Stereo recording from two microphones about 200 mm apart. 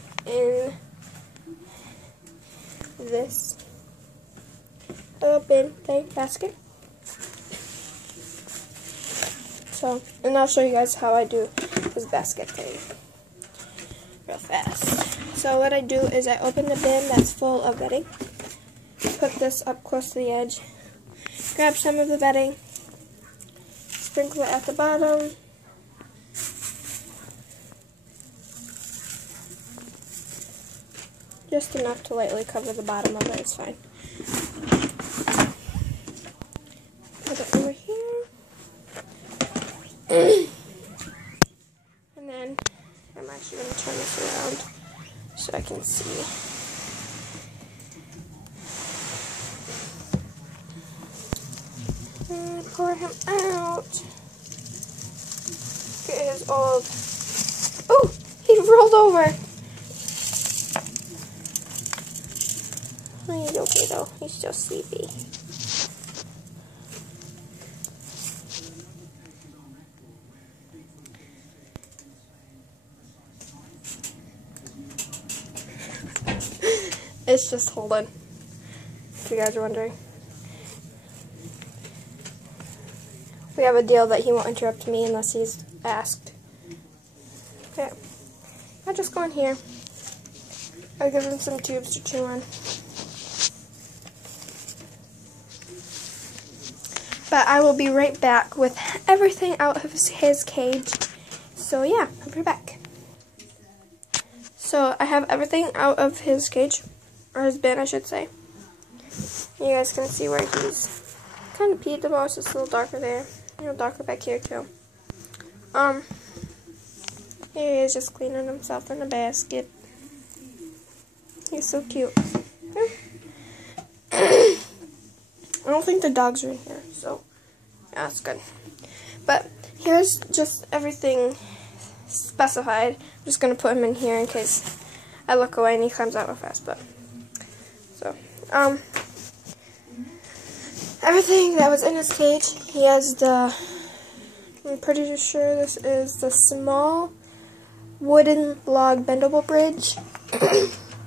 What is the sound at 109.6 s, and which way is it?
Speech, 10° right (ahead or behind).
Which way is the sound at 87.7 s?
10° right (ahead or behind).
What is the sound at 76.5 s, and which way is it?
Gasp, 20° right (ahead or behind).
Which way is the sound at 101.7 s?
5° right (ahead or behind).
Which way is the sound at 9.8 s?
25° right (ahead or behind).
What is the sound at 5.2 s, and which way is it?
Speech, 20° right (ahead or behind).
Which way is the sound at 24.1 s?
30° right (ahead or behind).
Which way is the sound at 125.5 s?
10° right (ahead or behind).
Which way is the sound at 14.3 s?
25° right (ahead or behind).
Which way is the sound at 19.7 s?
15° right (ahead or behind).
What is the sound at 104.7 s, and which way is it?
Speech, 5° left (ahead or behind).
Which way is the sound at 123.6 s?
Centre (ahead or behind).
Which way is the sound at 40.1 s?
25° right (ahead or behind).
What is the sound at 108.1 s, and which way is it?
A woman's voice, centre (ahead or behind).